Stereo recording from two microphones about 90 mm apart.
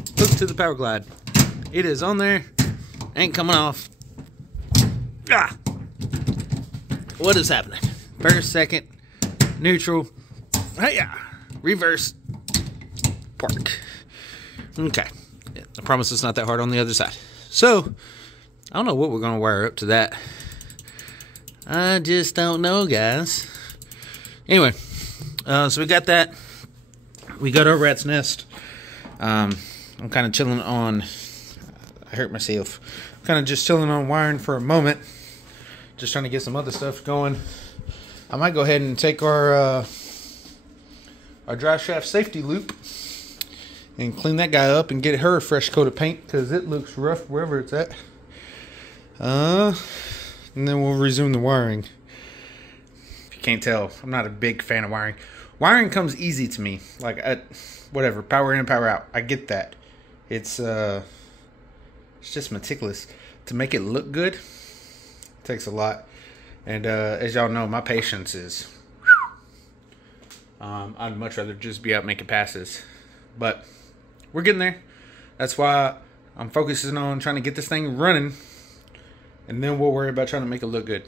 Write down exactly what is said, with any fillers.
hooked to the Power Glide. It is on there. Ain't coming off. Ah! What is happening? First, second, neutral. Hey-ya! Reverse. Park. Okay. I promise it's not that hard on the other side. So, I don't know what we're going to wire up to that. I just don't know, guys. Anyway, uh, so we got that. We got our rat's nest. Um, I'm kind of chilling on... I hurt myself. I'm kind of just chilling on wiring for a moment. Just trying to get some other stuff going. I might go ahead and take our uh, our drive shaft safety loop and clean that guy up and get her a fresh coat of paint because it looks rough wherever it's at. Uh, and then we'll resume the wiring. If you can't tell, I'm not a big fan of wiring. Wiring comes easy to me. Like, I, whatever, power in, power out. I get that. It's uh, it's just meticulous. To make it look good, it takes a lot. And uh, as y'all know, my patience is... Um, I'd much rather just be out making passes. But we're getting there. That's why I'm focusing on trying to get this thing running. And then we'll worry about trying to make it look good.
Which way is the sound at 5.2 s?
25° left (ahead or behind).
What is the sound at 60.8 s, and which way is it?
Speech, 40° left (ahead or behind).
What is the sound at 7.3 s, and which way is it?
Speech, 90° left.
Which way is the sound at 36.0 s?
20° left (ahead or behind).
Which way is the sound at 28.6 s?
30° left (ahead or behind).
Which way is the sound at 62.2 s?
45° left (ahead or behind).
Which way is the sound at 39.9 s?
90° left.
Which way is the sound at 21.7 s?
60° left (ahead or behind).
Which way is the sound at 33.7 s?
20° left (ahead or behind).